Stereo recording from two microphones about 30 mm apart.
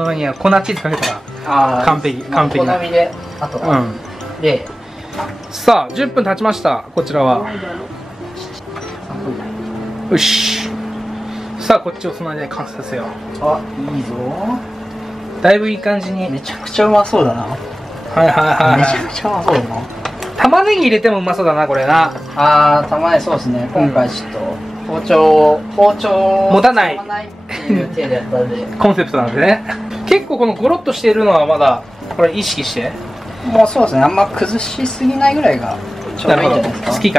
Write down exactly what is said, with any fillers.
そのには粉チーズかけたら完璧完璧な。好みであとは、うん、でさあじゅっぷん経ちました。こちらはよし。さあこっちをその間に完成させよう。あ、いいぞ。だいぶいい感じに。めちゃくちゃうまそうだな。はいはいはい、めちゃくちゃうまそうだな。玉ねぎ入れてもうまそうだなこれな。あー、玉ねぎそうですね。今回ちょっと包丁包丁持たないっていう手でやったんでコンセプトなんでね。結構このゴロッとしているのはまだこれ意識して。もうそうですね。あんま崩しすぎないぐらいがちょうどいいんじゃないですか。好きか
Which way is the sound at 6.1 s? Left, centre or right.
Centre.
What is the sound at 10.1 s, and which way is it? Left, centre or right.
Speech, centre.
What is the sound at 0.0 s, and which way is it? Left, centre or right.
Speech, centre.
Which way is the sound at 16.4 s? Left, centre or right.
Centre.